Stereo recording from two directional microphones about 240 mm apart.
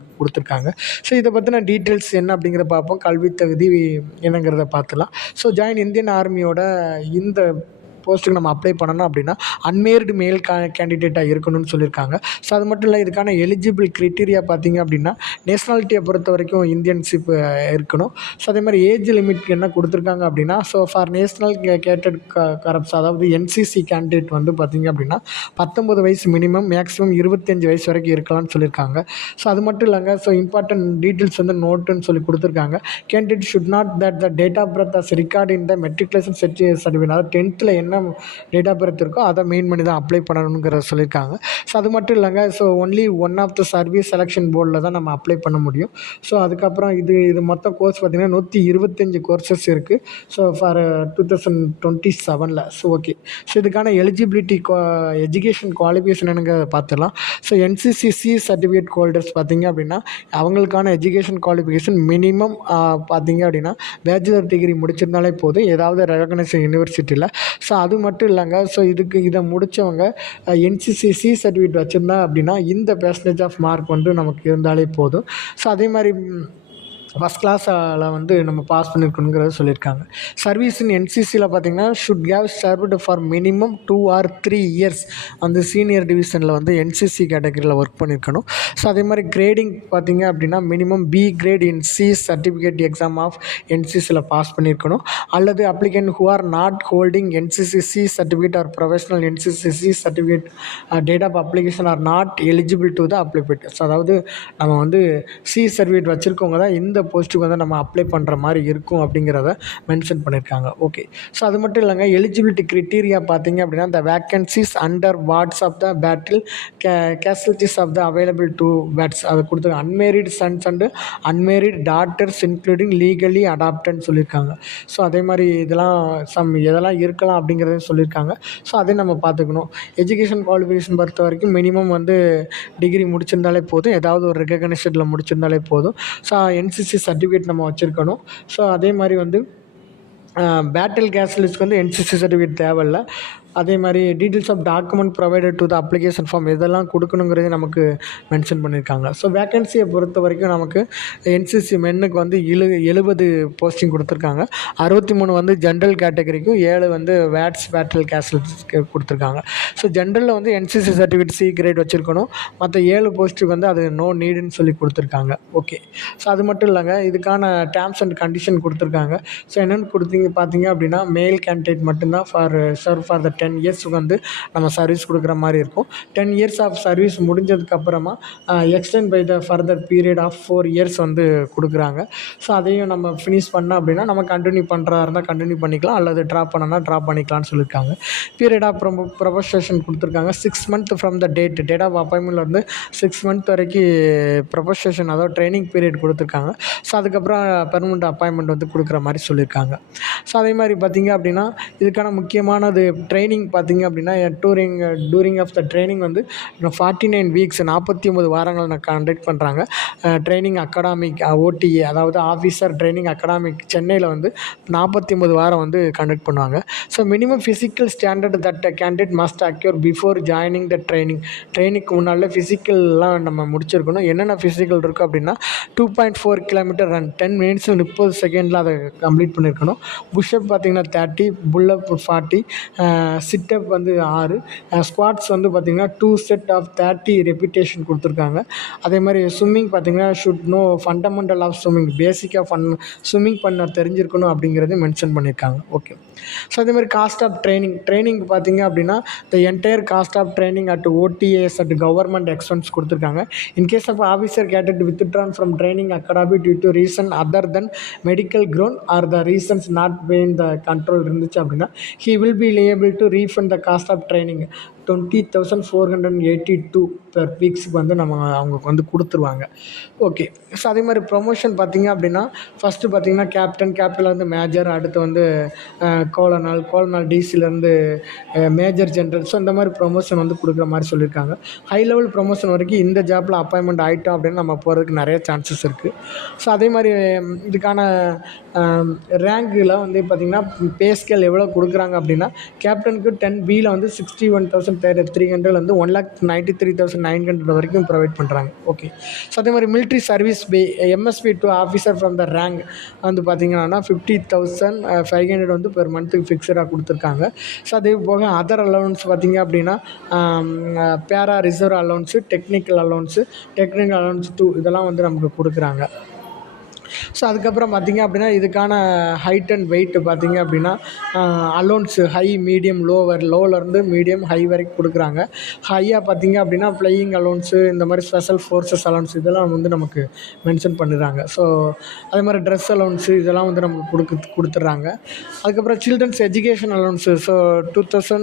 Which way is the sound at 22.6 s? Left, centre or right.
Left.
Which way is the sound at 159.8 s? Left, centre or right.
Left.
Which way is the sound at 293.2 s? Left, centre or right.
Left.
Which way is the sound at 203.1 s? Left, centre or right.
Left.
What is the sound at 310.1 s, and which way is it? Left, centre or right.
Speech, left.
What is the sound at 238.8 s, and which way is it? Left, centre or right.
A man's voice, left.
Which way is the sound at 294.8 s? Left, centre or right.
Left.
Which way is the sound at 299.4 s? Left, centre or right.
Left.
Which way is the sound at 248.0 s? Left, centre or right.
Left.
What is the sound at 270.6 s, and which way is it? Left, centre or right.
Speech, left.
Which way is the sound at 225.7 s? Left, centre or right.
Left.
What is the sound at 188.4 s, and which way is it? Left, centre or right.
Speech, left.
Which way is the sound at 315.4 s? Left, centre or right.
Left.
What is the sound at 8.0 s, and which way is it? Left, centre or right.
Speech, left.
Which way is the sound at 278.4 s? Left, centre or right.
Left.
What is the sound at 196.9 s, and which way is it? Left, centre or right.
Speech, left.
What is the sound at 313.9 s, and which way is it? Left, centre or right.
Speech, left.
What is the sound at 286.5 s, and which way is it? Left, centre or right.
Speech, left.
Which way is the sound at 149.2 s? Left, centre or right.
Left.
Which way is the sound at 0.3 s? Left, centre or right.
Left.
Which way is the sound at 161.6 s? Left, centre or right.
Left.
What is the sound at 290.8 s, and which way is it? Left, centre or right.
Speech, left.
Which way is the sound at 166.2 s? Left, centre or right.
Left.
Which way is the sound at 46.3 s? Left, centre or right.
Left.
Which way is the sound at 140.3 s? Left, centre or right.
Left.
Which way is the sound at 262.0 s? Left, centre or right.
Left.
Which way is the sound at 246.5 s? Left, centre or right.
Left.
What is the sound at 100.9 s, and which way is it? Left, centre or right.
A man's voice, left.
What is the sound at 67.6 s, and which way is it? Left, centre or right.
A woman's voice, left.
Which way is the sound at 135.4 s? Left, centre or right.
Left.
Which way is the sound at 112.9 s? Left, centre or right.
Left.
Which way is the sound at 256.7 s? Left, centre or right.
Left.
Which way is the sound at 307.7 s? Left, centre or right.
Left.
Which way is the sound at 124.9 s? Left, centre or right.
Left.